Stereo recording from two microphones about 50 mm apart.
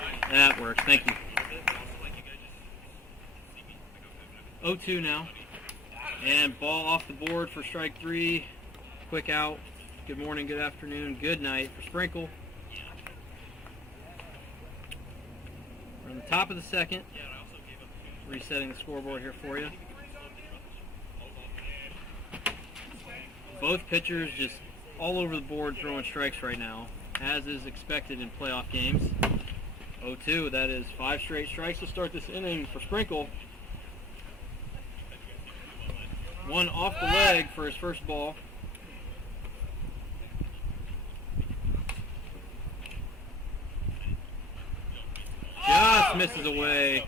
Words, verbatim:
That works. Thank you. oh two now. And ball off the board for strike three. Quick out. Good morning, good afternoon, good night for Sprinkle. We're on the top of the second. Resetting the scoreboard here for you. Both pitchers just all over the board throwing strikes right now, as is expected in playoff games. oh two, that is five straight strikes to start this inning for Sprinkle. One off the leg for his first ball. Just misses away.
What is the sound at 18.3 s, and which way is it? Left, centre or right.
Speech, left.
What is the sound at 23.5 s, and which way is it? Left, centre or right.
Speech, left.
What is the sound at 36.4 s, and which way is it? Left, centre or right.
Speech, left.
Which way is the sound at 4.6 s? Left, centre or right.
Left.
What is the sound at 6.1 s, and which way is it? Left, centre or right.
Speech, left.